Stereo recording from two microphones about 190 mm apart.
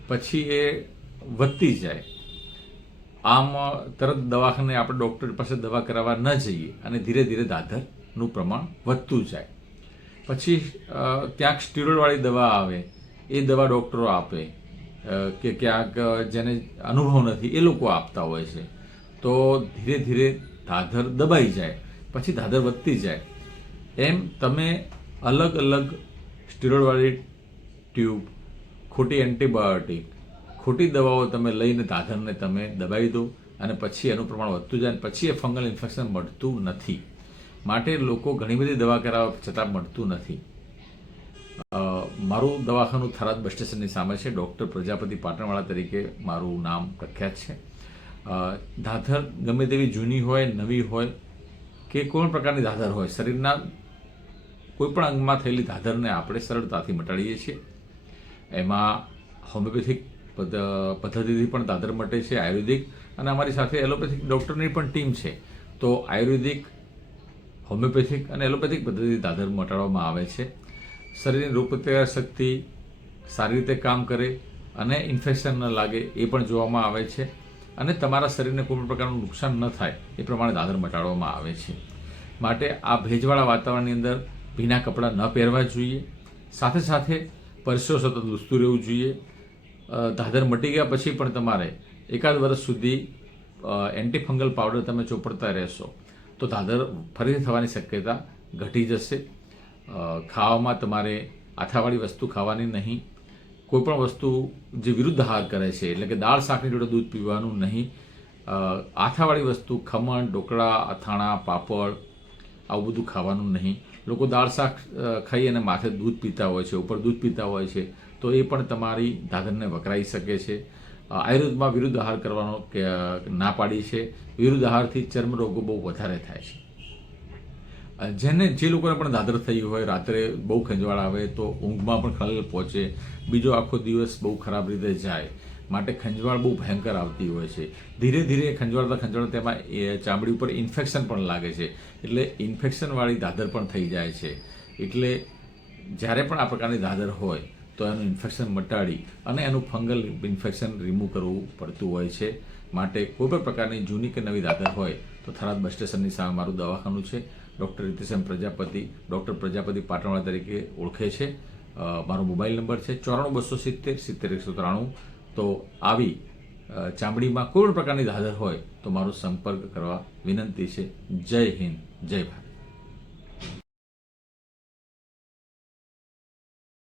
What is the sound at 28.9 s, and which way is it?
A man's voice, 10° left (ahead or behind).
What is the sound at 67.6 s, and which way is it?
Speech, 5° left (ahead or behind).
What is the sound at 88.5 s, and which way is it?
Speech, 5° left (ahead or behind).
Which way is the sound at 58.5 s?
10° left (ahead or behind).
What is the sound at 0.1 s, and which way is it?
Speech, 10° left (ahead or behind).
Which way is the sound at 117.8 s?
5° left (ahead or behind).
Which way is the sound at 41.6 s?
10° left (ahead or behind).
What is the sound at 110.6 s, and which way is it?
A man's voice, 10° left (ahead or behind).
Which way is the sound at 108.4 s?
10° left (ahead or behind).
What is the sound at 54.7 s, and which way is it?
Speech, 5° left (ahead or behind).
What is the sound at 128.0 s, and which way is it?
A man's voice, 10° left (ahead or behind).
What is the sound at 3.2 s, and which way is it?
Speech, 10° left (ahead or behind).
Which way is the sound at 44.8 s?
5° left (ahead or behind).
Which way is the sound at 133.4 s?
5° left (ahead or behind).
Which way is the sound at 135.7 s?
10° left (ahead or behind).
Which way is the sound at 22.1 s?
10° left (ahead or behind).